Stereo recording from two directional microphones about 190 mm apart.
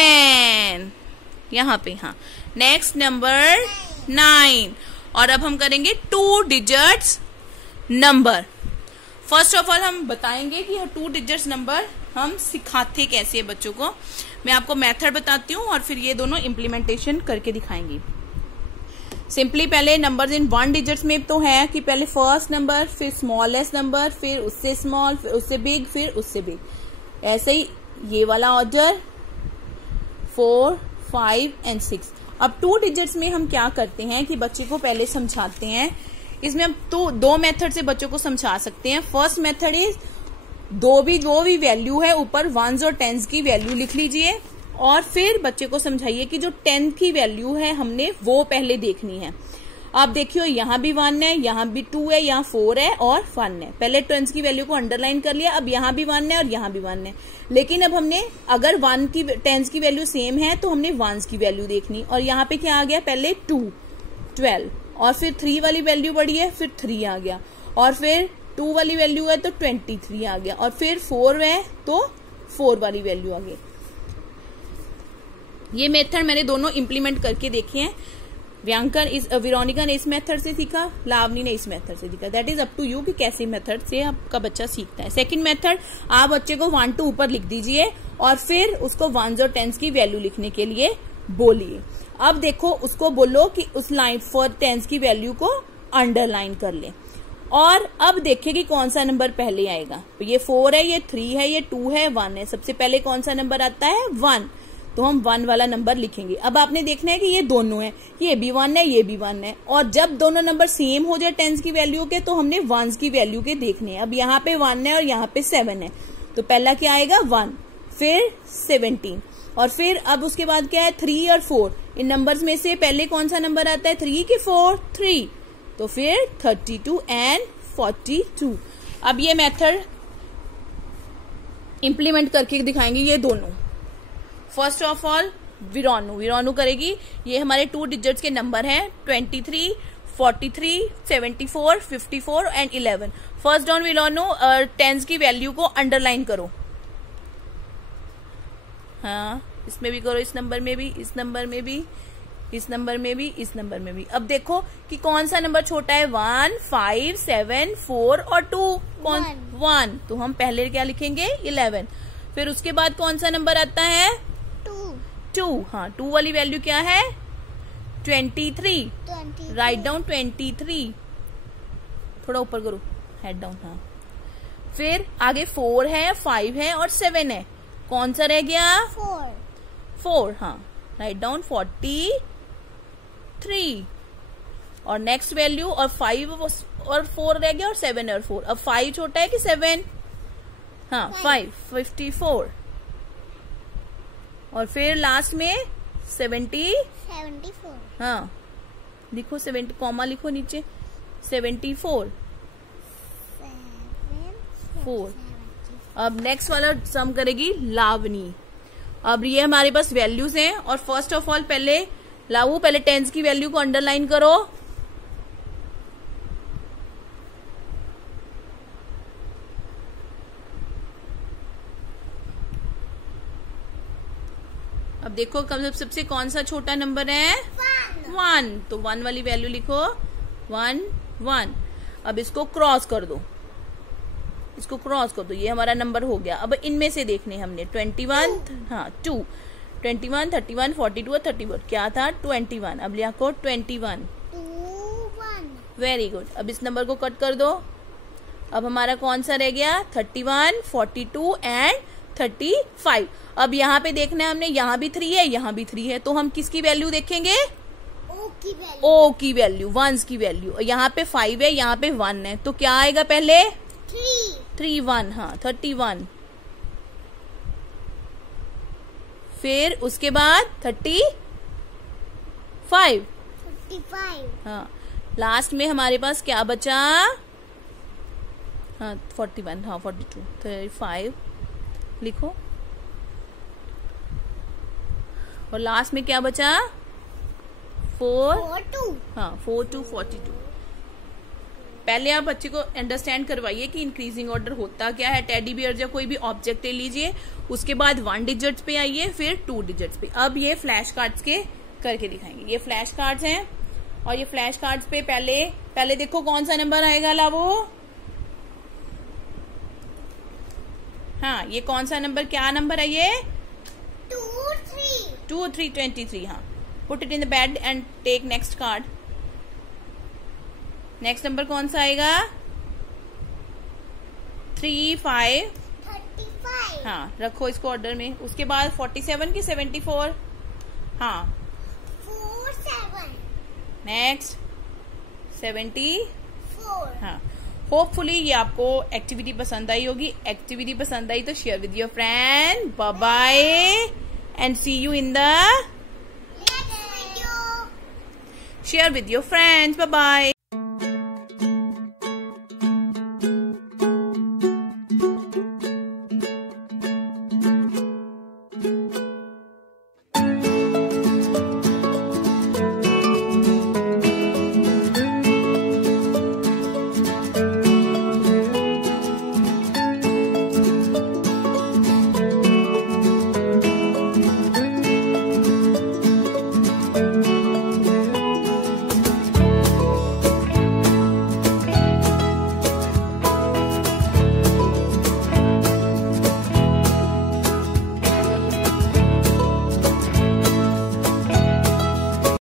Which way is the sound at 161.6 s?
5° right (ahead or behind).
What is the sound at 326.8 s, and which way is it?
A woman's voice, centre (ahead or behind).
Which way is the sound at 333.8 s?
5° right (ahead or behind).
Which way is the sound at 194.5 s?
10° right (ahead or behind).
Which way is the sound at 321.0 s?
5° right (ahead or behind).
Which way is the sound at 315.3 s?
5° right (ahead or behind).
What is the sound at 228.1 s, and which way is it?
A woman's voice, centre (ahead or behind).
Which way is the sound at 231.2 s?
Centre (ahead or behind).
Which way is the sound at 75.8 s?
5° right (ahead or behind).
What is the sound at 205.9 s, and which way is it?
A woman's voice, 10° right (ahead or behind).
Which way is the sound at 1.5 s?
Centre (ahead or behind).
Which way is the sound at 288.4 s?
20° right (ahead or behind).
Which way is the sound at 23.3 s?
15° right (ahead or behind).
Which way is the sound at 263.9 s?
25° right (ahead or behind).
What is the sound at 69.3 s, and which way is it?
A woman's voice, 15° right (ahead or behind).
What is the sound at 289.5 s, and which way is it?
Speech, 10° right (ahead or behind).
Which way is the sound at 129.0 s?
Centre (ahead or behind).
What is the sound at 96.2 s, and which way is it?
A woman's voice, 35° right (ahead or behind).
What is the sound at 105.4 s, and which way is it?
A woman's voice, 10° right (ahead or behind).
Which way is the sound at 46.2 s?
10° right (ahead or behind).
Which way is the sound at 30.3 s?
20° right (ahead or behind).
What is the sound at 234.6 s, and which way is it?
A woman's voice, centre (ahead or behind).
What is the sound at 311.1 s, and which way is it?
A woman's voice, centre (ahead or behind).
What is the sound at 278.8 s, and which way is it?
A woman's voice, centre (ahead or behind).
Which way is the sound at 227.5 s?
30° right (ahead or behind).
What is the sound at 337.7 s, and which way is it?
A woman's voice, 5° right (ahead or behind).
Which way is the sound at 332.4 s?
40° right (ahead or behind).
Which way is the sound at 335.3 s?
10° right (ahead or behind).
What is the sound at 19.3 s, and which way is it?
A woman's voice, centre (ahead or behind).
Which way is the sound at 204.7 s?
10° right (ahead or behind).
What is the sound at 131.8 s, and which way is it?
A woman's voice, 10° right (ahead or behind).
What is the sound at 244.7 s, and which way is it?
Babbling, 20° right (ahead or behind).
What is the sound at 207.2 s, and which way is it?
A woman's voice, 5° left (ahead or behind).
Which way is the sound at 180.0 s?
5° right (ahead or behind).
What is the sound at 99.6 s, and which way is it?
A woman's voice, 35° right (ahead or behind).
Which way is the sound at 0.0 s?
Centre (ahead or behind).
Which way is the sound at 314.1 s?
15° right (ahead or behind).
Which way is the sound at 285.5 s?
5° right (ahead or behind).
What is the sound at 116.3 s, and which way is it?
A woman's voice, 15° right (ahead or behind).